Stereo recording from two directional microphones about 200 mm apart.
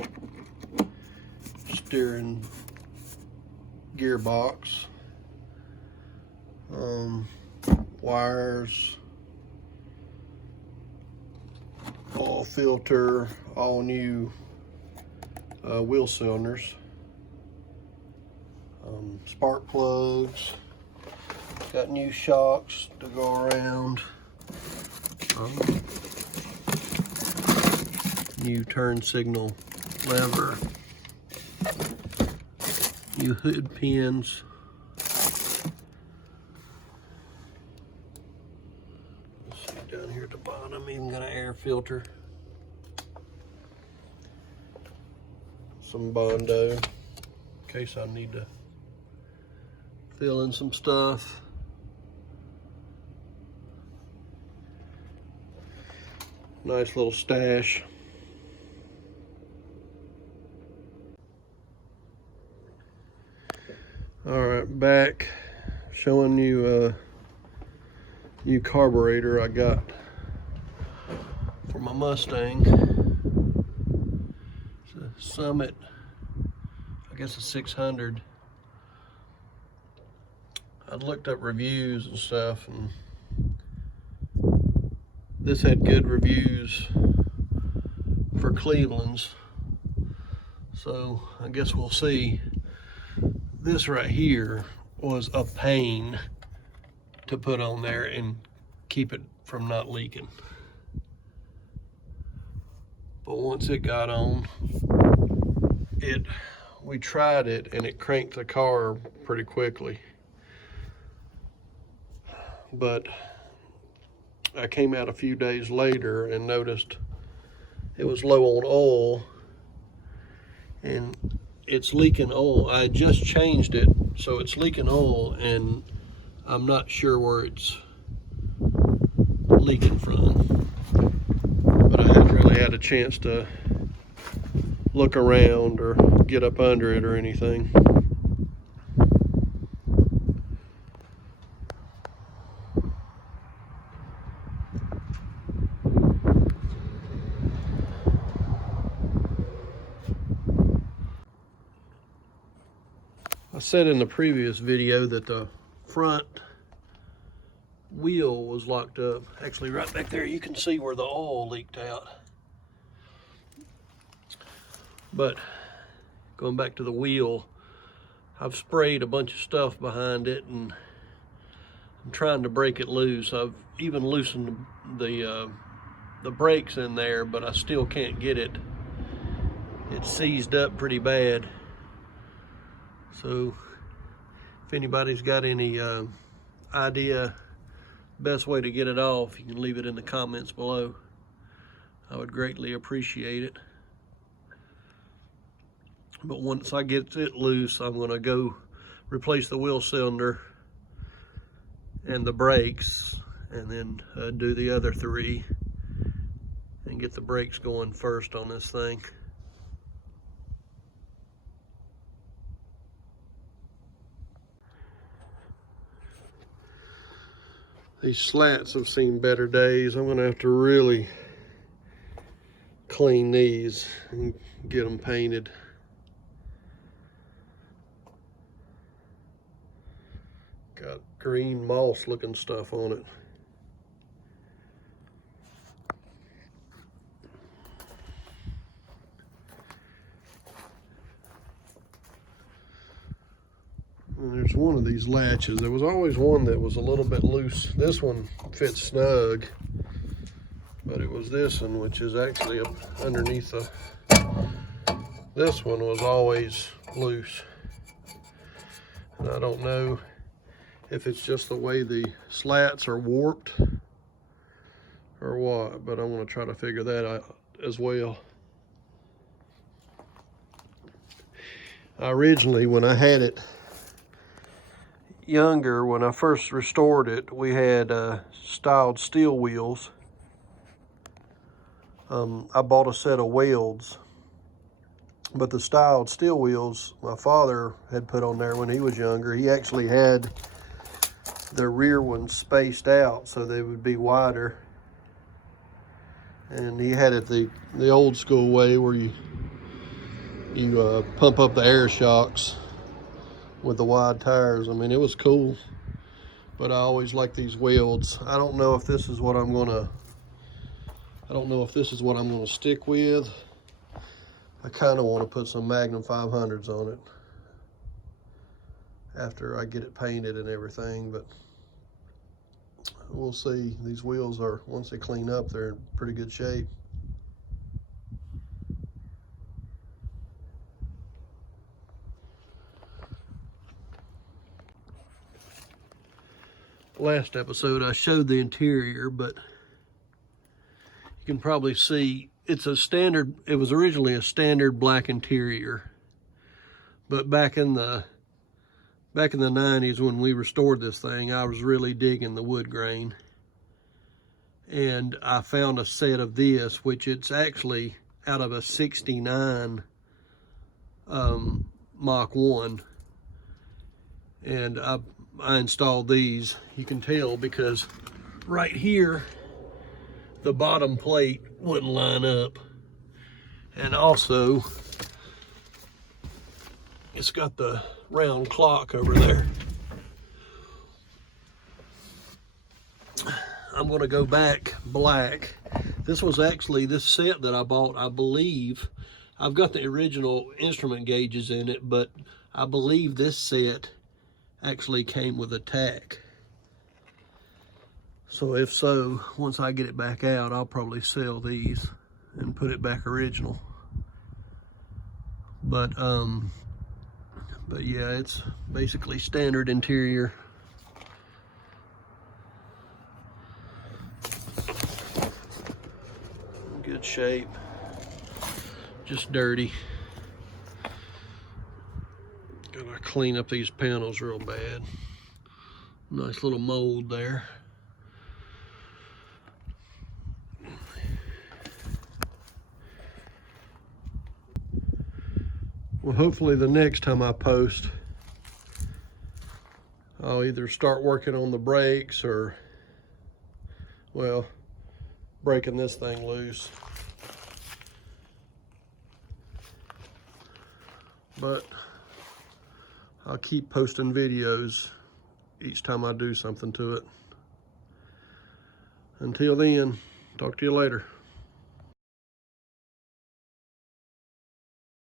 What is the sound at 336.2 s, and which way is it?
Boat, 15° right (ahead or behind).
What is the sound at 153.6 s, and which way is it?
Speech, 10° right (ahead or behind).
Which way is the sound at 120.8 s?
15° right (ahead or behind).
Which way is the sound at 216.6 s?
15° right (ahead or behind).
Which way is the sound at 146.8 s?
60° right (ahead or behind).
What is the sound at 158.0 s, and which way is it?
Speech, 15° right (ahead or behind).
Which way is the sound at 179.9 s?
10° right (ahead or behind).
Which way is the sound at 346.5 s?
10° right (ahead or behind).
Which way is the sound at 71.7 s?
Centre (ahead or behind).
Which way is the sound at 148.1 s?
30° left (ahead or behind).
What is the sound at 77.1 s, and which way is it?
Speech, centre (ahead or behind).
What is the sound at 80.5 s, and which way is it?
Speech, 5° right (ahead or behind).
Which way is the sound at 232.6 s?
15° right (ahead or behind).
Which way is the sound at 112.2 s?
10° right (ahead or behind).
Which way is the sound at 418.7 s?
5° right (ahead or behind).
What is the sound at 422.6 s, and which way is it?
Speech, 5° right (ahead or behind).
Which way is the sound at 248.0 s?
10° right (ahead or behind).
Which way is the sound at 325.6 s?
15° right (ahead or behind).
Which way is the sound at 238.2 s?
10° right (ahead or behind).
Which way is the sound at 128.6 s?
30° left (ahead or behind).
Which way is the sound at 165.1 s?
10° right (ahead or behind).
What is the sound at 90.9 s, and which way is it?
Speech, 5° right (ahead or behind).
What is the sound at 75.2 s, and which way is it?
Speech, 5° left (ahead or behind).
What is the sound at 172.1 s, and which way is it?
Speech, 10° right (ahead or behind).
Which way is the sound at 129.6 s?
35° right (ahead or behind).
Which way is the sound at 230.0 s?
10° right (ahead or behind).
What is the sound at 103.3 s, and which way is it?
Speech, 5° left (ahead or behind).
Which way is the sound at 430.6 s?
5° right (ahead or behind).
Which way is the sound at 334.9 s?
55° right (ahead or behind).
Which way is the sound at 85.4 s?
10° right (ahead or behind).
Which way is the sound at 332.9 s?
15° right (ahead or behind).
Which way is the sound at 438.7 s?
10° right (ahead or behind).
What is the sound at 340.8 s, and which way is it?
Speech, 15° right (ahead or behind).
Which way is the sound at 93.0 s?
10° right (ahead or behind).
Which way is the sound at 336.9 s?
10° right (ahead or behind).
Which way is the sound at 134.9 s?
10° right (ahead or behind).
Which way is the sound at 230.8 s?
15° right (ahead or behind).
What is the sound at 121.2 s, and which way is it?
Speech, 30° right (ahead or behind).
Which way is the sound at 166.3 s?
10° right (ahead or behind).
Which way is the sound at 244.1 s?
15° right (ahead or behind).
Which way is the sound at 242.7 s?
15° right (ahead or behind).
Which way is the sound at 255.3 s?
5° right (ahead or behind).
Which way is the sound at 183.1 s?
10° right (ahead or behind).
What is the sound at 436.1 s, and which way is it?
Speech, 10° right (ahead or behind).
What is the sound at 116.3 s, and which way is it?
Speech, 10° right (ahead or behind).